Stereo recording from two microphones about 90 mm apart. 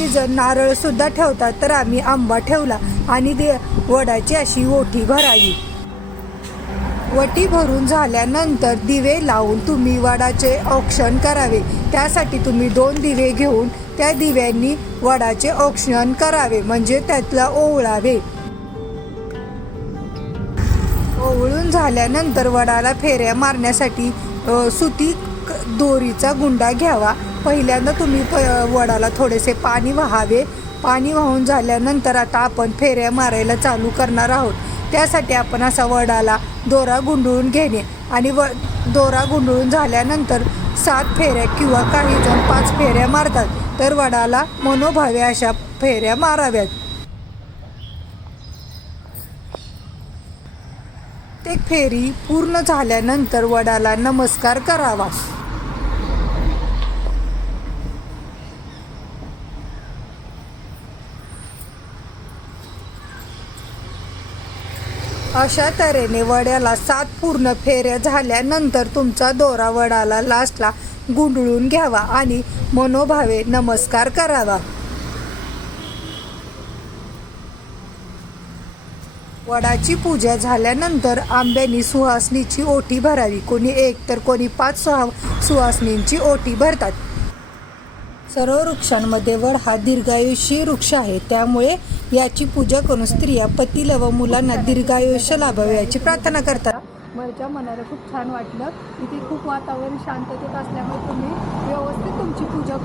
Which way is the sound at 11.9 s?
35° left (ahead or behind).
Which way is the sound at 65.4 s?
35° left (ahead or behind).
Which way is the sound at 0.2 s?
30° left (ahead or behind).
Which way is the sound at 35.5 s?
25° left (ahead or behind).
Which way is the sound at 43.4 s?
35° left (ahead or behind).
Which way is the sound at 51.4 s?
40° left (ahead or behind).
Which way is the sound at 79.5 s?
40° left (ahead or behind).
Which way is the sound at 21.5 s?
35° left (ahead or behind).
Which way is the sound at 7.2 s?
45° left (ahead or behind).